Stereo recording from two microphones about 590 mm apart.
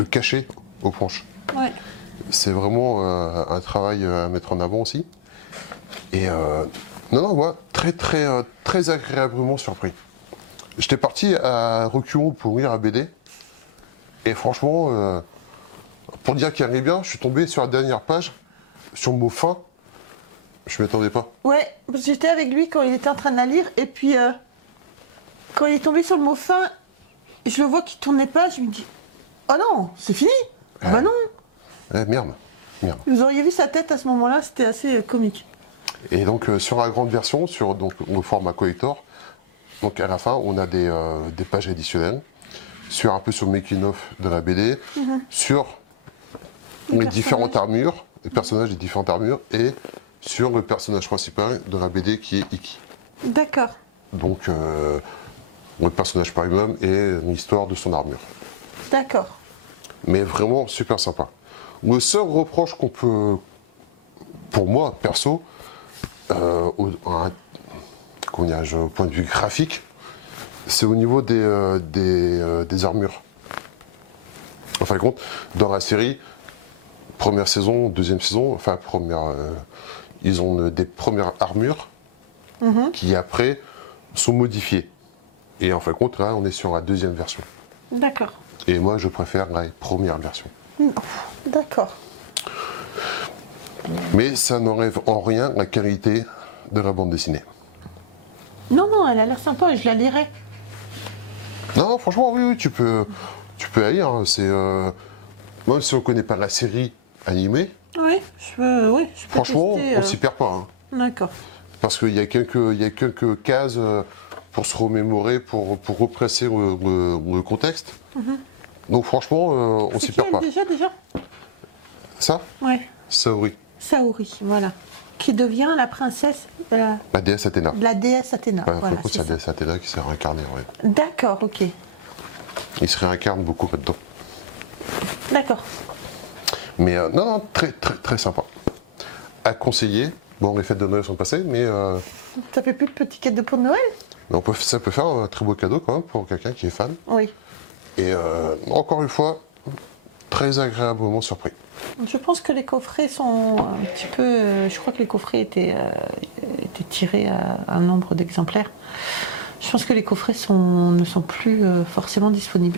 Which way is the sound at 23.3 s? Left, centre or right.
Right.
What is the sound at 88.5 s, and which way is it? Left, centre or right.
Speech, left.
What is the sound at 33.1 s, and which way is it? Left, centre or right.
Speech, right.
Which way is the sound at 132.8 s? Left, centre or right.
Left.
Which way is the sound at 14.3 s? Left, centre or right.
Left.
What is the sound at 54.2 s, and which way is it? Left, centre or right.
Speech, left.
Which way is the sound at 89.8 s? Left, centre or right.
Left.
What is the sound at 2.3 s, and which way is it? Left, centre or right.
Speech, left.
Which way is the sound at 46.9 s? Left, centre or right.
Left.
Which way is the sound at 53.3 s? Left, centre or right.
Right.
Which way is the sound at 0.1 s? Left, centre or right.
Left.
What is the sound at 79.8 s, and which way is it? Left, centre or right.
Speech, left.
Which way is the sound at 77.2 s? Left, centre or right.
Left.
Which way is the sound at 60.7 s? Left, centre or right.
Left.